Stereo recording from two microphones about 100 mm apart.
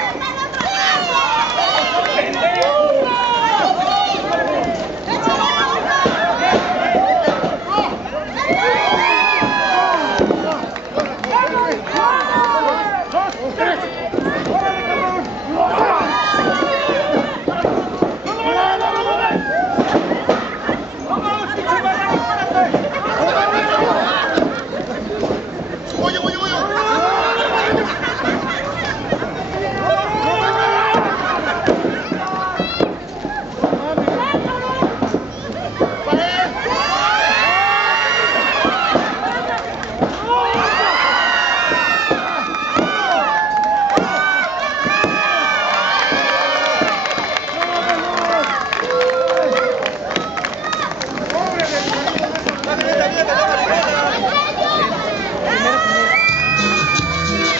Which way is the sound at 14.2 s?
20° right (ahead or behind).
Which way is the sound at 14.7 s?
10° right (ahead or behind).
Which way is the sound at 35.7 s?
10° right (ahead or behind).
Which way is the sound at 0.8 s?
5° right (ahead or behind).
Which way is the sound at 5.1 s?
5° right (ahead or behind).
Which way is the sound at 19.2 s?
15° right (ahead or behind).